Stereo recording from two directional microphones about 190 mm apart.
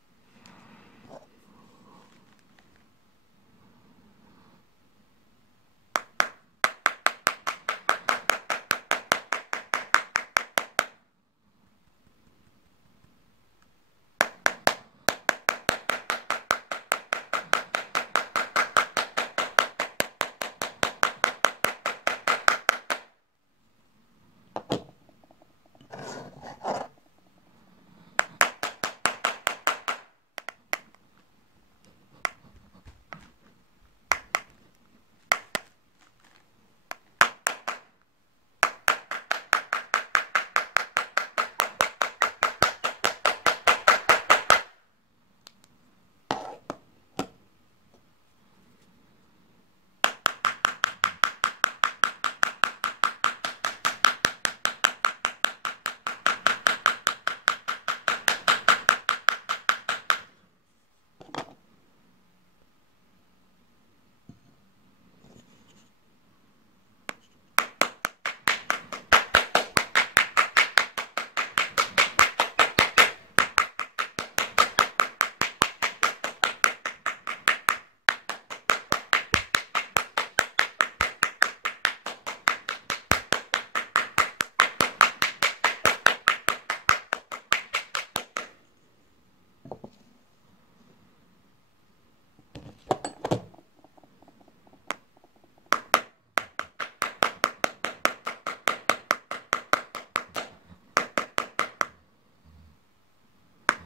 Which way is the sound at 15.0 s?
20° right (ahead or behind).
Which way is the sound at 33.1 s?
20° right (ahead or behind).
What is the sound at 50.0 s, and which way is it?
Clapping, 25° right (ahead or behind).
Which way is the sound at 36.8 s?
20° right (ahead or behind).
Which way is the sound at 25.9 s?
15° left (ahead or behind).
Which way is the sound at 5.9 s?
20° right (ahead or behind).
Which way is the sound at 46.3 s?
5° right (ahead or behind).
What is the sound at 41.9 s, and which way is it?
Clapping, 20° right (ahead or behind).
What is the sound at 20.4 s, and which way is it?
Clapping, 5° right (ahead or behind).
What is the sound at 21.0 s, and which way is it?
Clapping, 20° right (ahead or behind).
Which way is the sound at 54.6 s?
20° right (ahead or behind).